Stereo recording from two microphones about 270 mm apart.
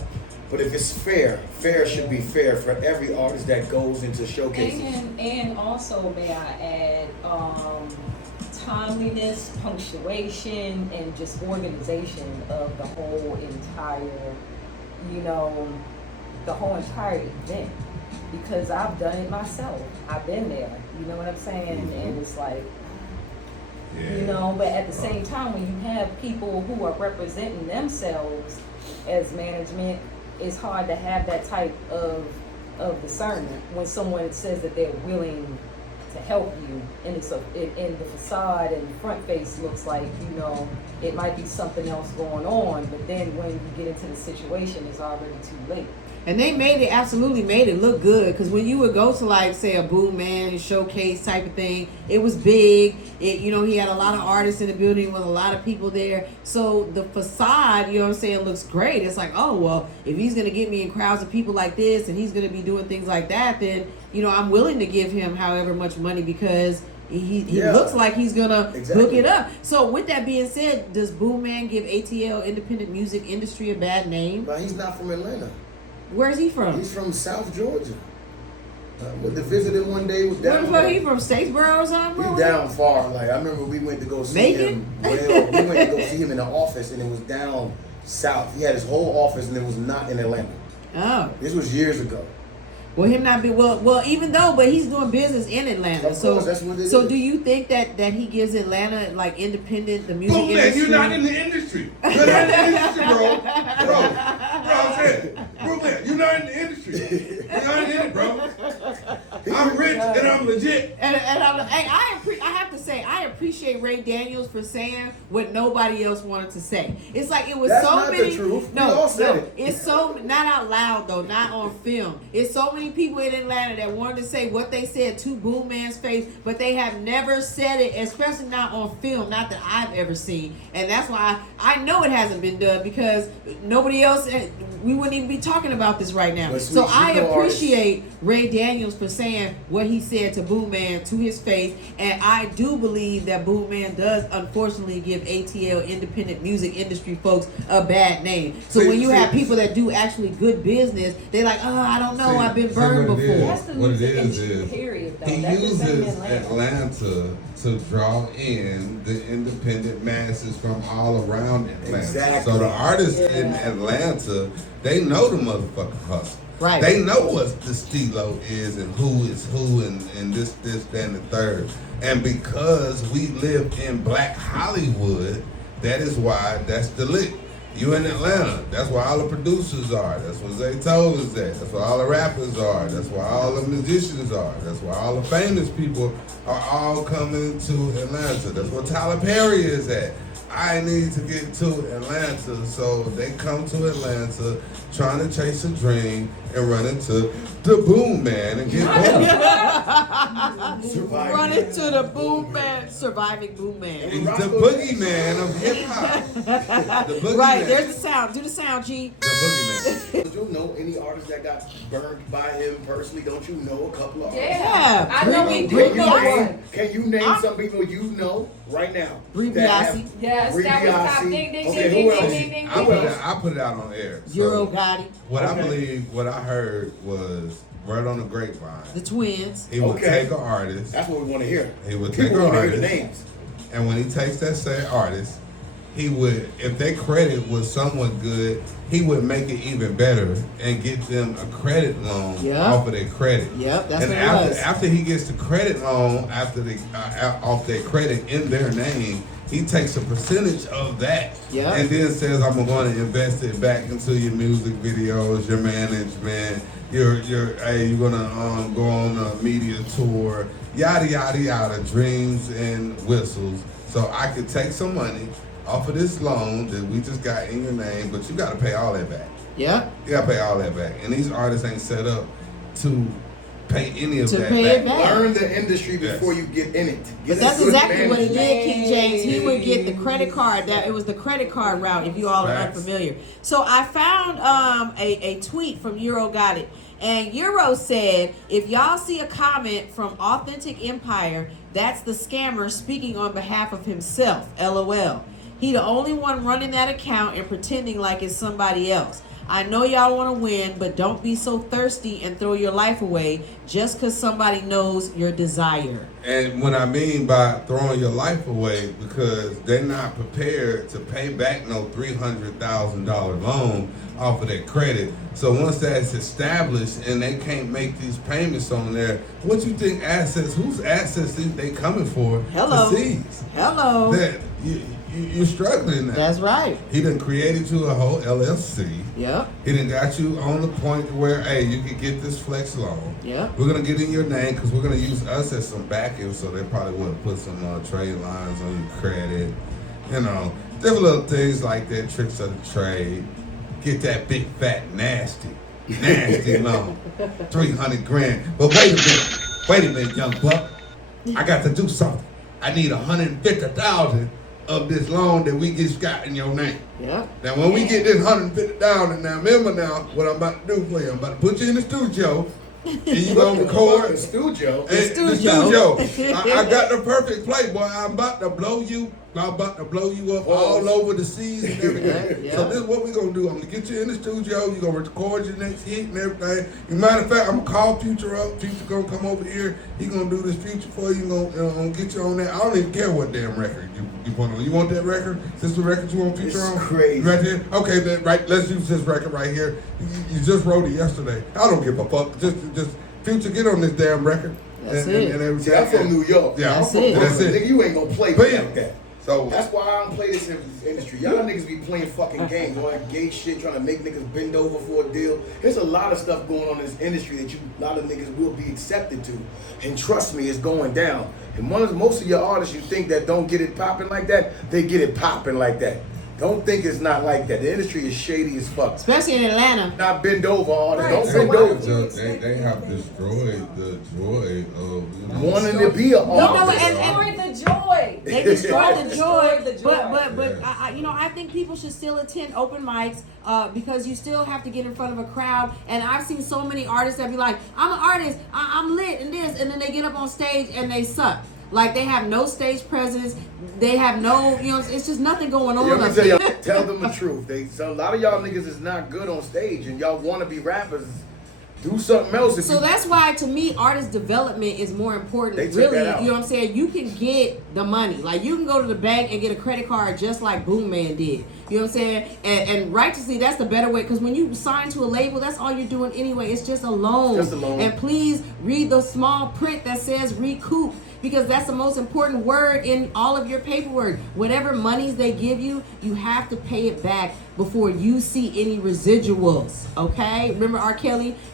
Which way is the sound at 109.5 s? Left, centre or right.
Right.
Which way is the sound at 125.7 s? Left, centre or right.
Right.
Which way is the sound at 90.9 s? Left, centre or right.
Right.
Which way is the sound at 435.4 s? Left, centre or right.
Right.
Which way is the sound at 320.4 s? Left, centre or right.
Centre.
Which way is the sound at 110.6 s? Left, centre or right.
Right.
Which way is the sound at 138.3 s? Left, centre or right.
Right.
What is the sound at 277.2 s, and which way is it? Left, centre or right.
A woman's voice, left.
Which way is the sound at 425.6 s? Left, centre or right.
Centre.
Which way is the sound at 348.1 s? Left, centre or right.
Centre.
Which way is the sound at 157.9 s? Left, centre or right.
Right.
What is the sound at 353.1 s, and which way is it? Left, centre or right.
Speech, centre.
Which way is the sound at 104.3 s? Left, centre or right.
Right.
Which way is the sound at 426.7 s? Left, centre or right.
Right.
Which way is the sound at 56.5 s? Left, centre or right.
Right.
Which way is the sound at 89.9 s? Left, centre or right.
Centre.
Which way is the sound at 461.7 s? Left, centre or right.
Right.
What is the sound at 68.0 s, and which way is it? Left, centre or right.
Speech, right.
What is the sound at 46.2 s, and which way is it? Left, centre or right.
Speech, right.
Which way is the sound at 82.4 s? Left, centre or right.
Centre.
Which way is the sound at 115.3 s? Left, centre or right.
Right.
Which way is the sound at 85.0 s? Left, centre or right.
Right.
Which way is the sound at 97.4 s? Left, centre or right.
Right.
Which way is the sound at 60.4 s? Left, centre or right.
Right.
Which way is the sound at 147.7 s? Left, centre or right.
Right.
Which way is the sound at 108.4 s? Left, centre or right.
Right.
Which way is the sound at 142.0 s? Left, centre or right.
Right.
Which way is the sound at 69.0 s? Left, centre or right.
Right.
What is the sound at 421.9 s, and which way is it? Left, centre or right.
Speech, right.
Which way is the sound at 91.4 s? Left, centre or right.
Centre.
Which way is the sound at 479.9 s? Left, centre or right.
Right.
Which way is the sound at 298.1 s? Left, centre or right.
Left.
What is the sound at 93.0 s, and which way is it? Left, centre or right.
Speech, right.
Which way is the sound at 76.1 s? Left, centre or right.
Right.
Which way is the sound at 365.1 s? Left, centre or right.
Left.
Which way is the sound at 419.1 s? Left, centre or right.
Right.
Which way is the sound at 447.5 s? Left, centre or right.
Centre.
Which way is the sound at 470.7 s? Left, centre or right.
Right.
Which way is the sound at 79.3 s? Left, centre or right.
Centre.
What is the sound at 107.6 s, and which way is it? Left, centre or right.
Speech, right.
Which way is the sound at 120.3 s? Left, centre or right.
Right.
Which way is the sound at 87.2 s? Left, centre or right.
Centre.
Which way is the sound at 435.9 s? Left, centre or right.
Right.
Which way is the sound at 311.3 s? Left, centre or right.
Centre.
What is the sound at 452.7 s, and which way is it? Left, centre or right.
A woman's voice, right.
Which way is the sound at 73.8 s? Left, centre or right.
Right.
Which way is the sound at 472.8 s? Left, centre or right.
Right.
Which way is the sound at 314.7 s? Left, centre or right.
Centre.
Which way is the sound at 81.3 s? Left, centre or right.
Right.